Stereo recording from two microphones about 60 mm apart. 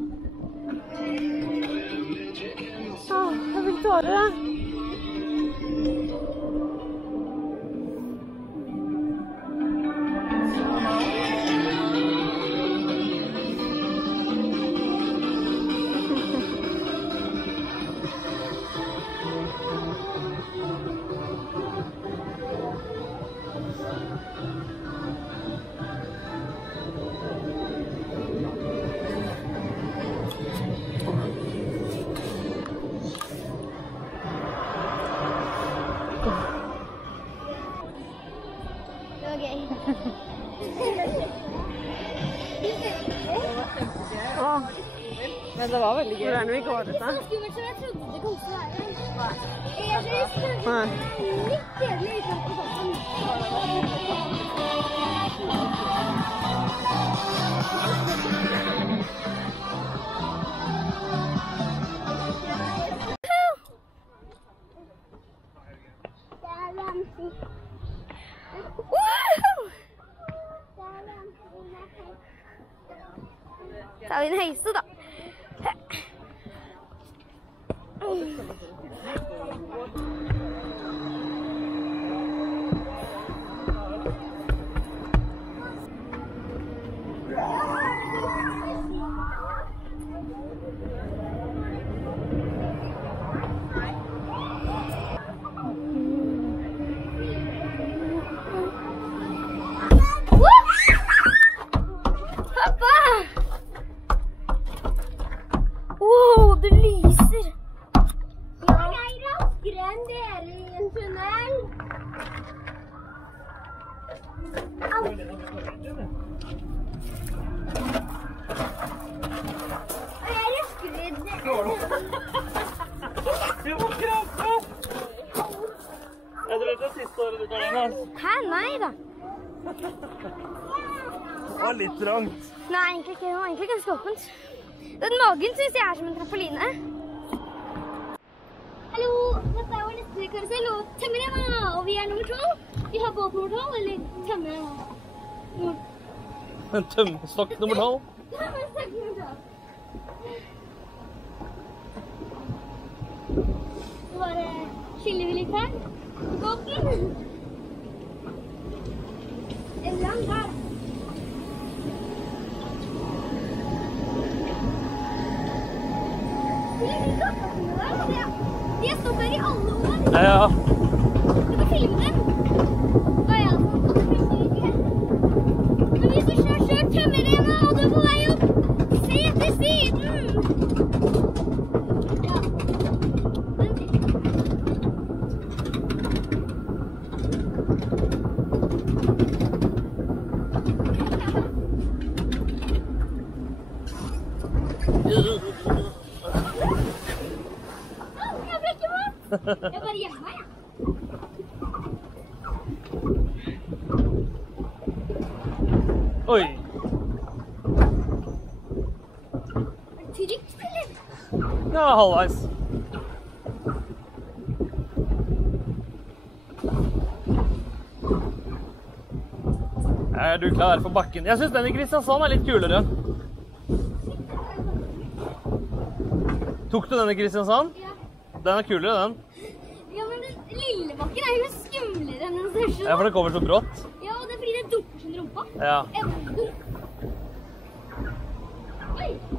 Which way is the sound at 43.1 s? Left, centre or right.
Left.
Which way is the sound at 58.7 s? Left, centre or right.
Right.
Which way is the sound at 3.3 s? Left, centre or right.
Centre.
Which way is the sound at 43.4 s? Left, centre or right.
Left.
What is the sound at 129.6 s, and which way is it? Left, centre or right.
Speech, right.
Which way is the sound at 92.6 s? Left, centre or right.
Right.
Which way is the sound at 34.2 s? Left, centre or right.
Left.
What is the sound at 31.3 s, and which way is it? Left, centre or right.
Vehicle, centre.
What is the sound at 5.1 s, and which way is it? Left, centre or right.
Music, left.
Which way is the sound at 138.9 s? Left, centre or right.
Centre.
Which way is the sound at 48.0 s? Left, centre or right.
Left.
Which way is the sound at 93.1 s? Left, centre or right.
Right.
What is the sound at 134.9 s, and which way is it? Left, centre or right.
Speech, centre.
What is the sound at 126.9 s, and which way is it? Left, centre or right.
Speech, centre.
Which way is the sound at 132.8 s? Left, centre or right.
Centre.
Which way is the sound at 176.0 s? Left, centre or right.
Centre.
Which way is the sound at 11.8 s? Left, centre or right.
Right.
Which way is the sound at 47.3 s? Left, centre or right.
Centre.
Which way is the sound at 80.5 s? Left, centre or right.
Left.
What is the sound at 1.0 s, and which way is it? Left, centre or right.
Music, left.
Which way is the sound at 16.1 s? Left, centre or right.
Right.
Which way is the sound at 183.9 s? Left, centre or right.
Right.